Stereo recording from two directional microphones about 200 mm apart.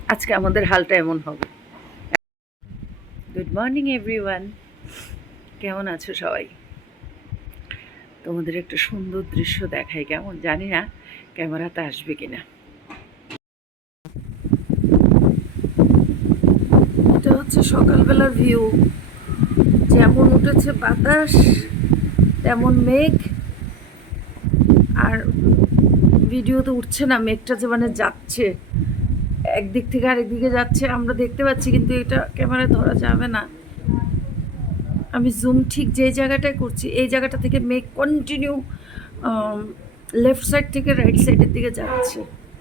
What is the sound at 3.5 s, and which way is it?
Speech, 15° left (ahead or behind).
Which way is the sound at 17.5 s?
10° right (ahead or behind).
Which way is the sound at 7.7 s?
15° left (ahead or behind).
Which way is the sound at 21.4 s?
10° right (ahead or behind).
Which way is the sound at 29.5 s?
Centre (ahead or behind).